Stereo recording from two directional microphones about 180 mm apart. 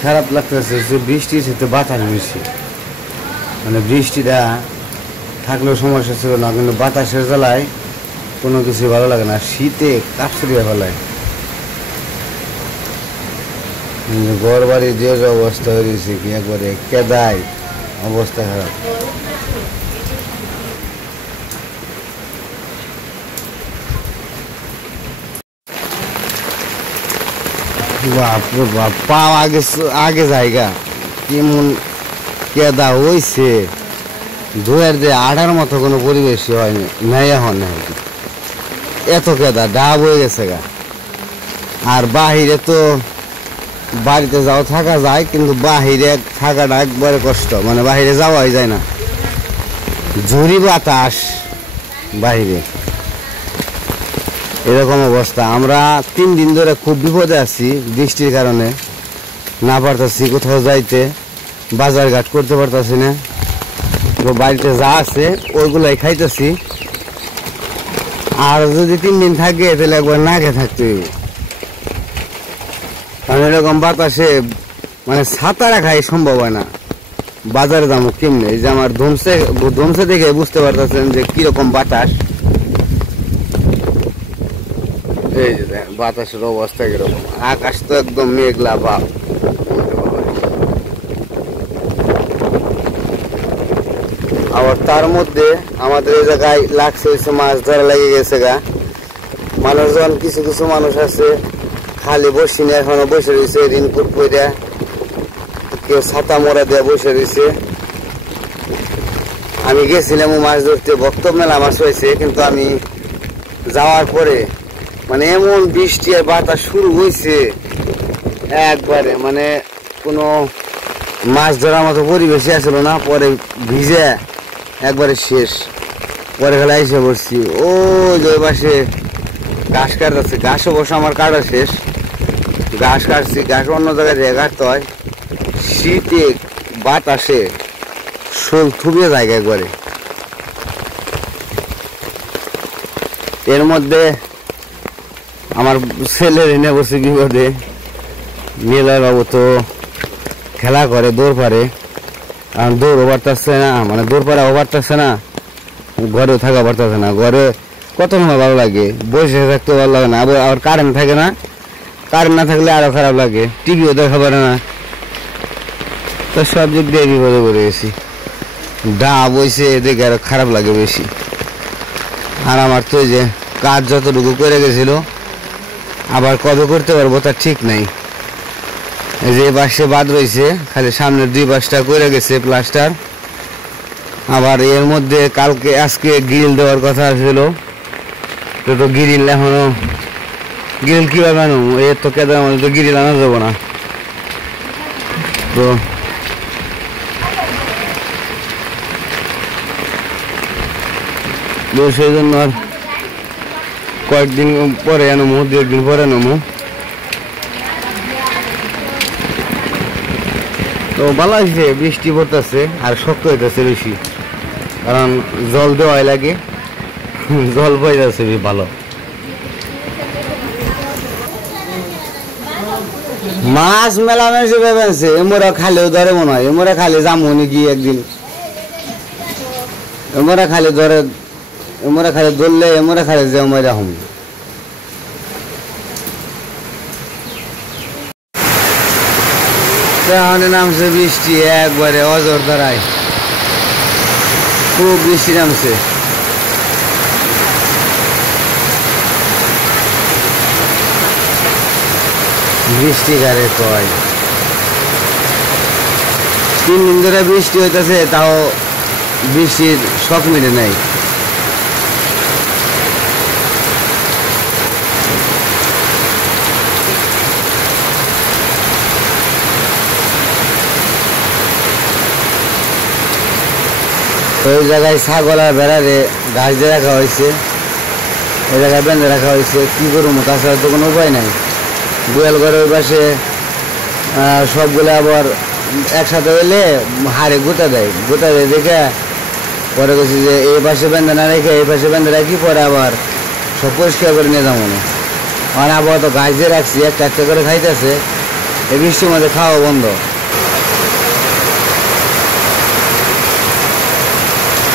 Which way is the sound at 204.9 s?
10° left (ahead or behind).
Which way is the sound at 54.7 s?
10° left (ahead or behind).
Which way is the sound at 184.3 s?
5° left (ahead or behind).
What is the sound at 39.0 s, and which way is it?
Speech, 10° left (ahead or behind).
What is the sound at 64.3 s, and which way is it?
Speech, 10° left (ahead or behind).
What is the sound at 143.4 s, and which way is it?
Speech, 5° left (ahead or behind).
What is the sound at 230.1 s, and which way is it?
A man's voice, 5° left (ahead or behind).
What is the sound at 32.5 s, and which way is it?
Speech, 10° left (ahead or behind).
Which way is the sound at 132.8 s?
10° left (ahead or behind).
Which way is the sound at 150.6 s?
5° left (ahead or behind).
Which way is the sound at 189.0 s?
10° left (ahead or behind).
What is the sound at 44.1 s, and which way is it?
Speech, 15° left (ahead or behind).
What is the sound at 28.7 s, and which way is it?
Speech, 5° left (ahead or behind).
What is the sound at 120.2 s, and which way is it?
Speech, 10° right (ahead or behind).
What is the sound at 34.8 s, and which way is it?
Speech, 5° left (ahead or behind).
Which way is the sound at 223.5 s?
5° left (ahead or behind).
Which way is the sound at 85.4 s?
5° left (ahead or behind).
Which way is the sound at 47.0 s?
15° left (ahead or behind).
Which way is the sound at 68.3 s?
10° left (ahead or behind).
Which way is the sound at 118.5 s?
5° left (ahead or behind).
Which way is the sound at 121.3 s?
15° left (ahead or behind).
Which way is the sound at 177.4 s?
10° left (ahead or behind).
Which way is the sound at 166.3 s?
10° left (ahead or behind).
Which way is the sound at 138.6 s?
15° left (ahead or behind).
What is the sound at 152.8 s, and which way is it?
Speech, 10° right (ahead or behind).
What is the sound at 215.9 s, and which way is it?
A man's voice, 10° left (ahead or behind).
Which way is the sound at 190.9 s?
5° left (ahead or behind).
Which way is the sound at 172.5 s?
5° left (ahead or behind).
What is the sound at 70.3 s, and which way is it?
Speech, 15° left (ahead or behind).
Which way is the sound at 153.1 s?
5° left (ahead or behind).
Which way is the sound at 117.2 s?
15° left (ahead or behind).